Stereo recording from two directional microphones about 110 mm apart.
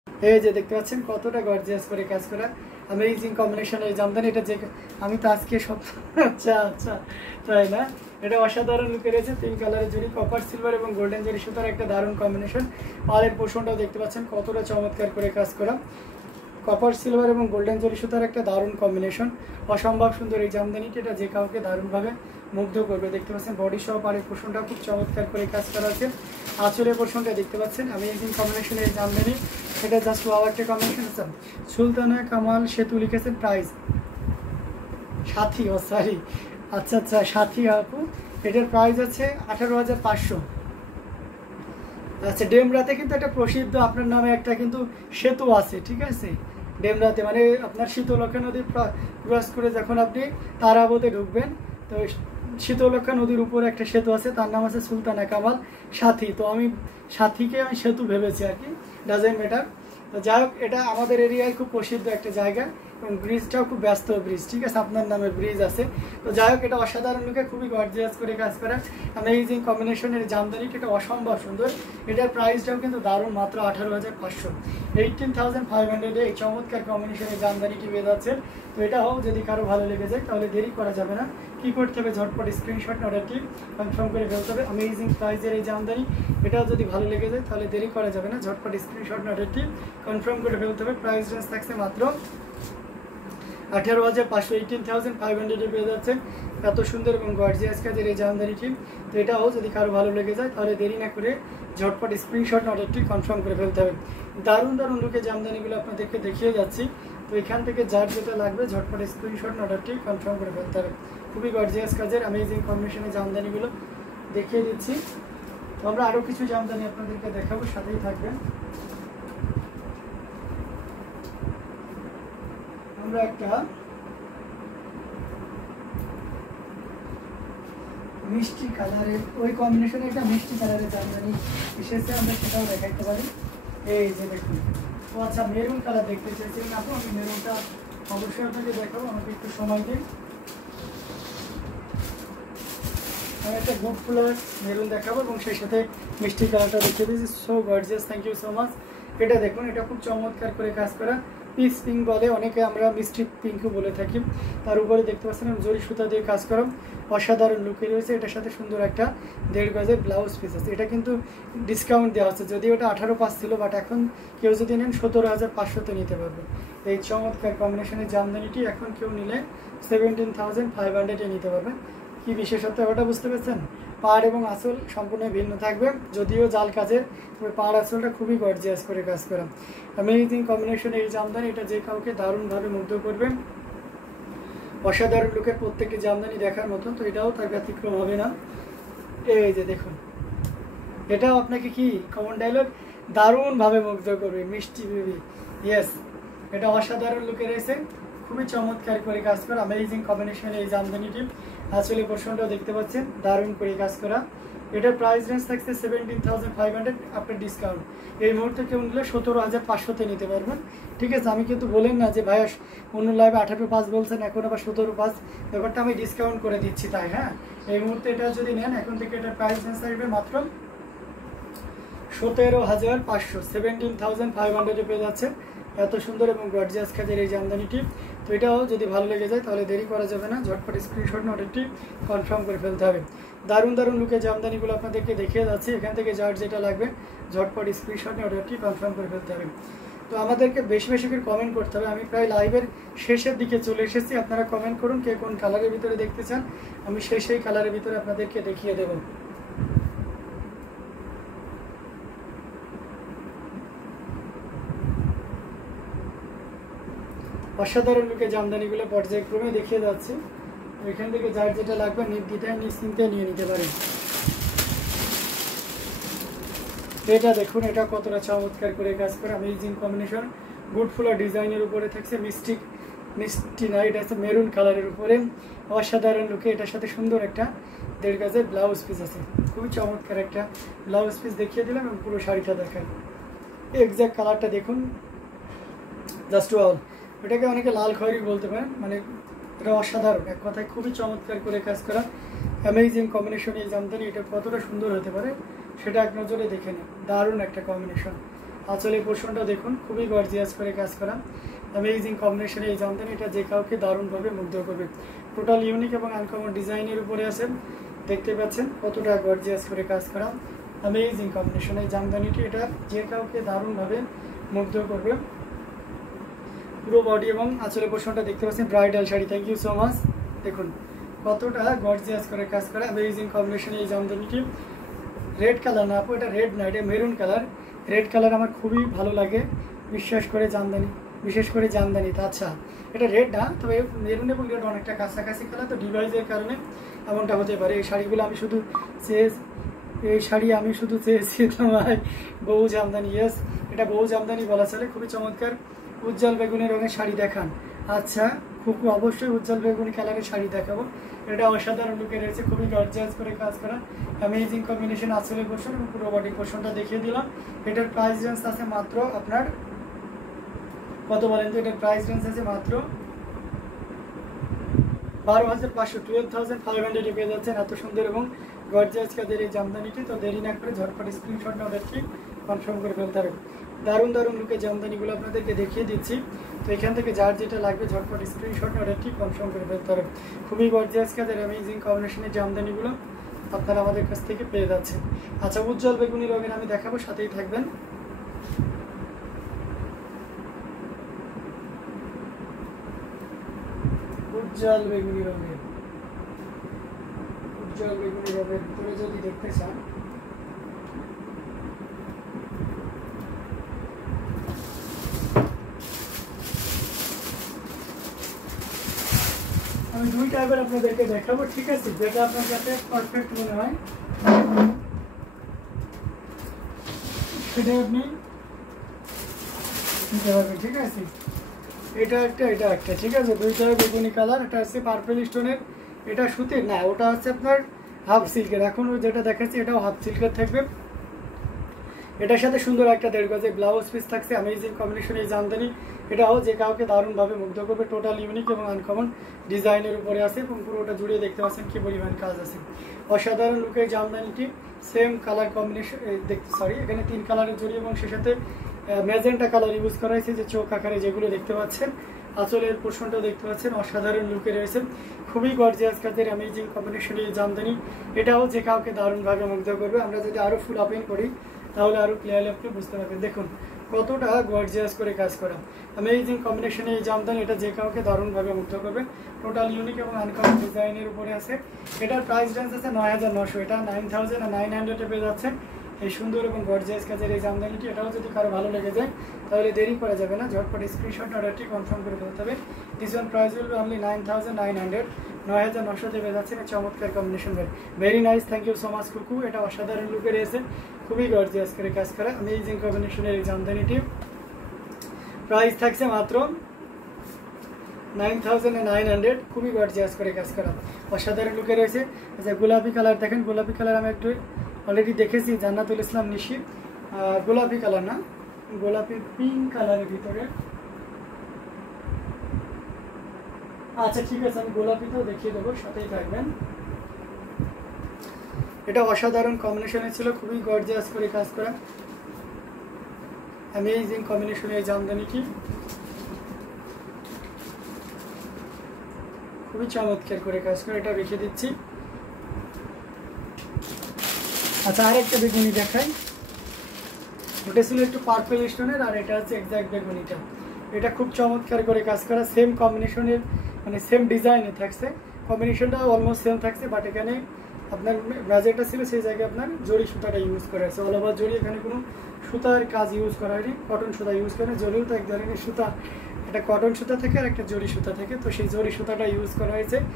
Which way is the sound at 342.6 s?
Centre (ahead or behind).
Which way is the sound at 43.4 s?
15° right (ahead or behind).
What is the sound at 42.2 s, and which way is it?
Speech, centre (ahead or behind).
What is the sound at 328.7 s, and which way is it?
Speech, 25° right (ahead or behind).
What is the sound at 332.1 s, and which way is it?
A man's voice, 5° right (ahead or behind).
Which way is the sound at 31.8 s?
Centre (ahead or behind).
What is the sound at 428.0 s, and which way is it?
Speech, 15° right (ahead or behind).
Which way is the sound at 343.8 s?
10° left (ahead or behind).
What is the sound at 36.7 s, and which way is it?
Speech, 15° right (ahead or behind).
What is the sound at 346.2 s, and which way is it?
A man's voice, 5° left (ahead or behind).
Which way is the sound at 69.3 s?
5° left (ahead or behind).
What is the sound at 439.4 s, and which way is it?
Speech, 5° right (ahead or behind).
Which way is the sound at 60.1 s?
5° left (ahead or behind).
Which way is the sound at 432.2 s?
15° right (ahead or behind).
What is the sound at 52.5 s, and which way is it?
Speech, 10° right (ahead or behind).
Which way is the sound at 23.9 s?
20° right (ahead or behind).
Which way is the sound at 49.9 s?
5° right (ahead or behind).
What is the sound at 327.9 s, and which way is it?
Speech, 5° right (ahead or behind).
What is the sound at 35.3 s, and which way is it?
Speech, centre (ahead or behind).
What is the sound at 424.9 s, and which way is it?
Speech, 5° right (ahead or behind).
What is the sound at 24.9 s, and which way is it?
Speech, centre (ahead or behind).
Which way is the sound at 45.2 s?
Centre (ahead or behind).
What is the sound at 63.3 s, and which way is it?
Speech, 10° right (ahead or behind).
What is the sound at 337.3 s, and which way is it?
A man's voice, 5° left (ahead or behind).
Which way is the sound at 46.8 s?
10° right (ahead or behind).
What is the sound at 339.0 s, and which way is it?
Speech, 15° right (ahead or behind).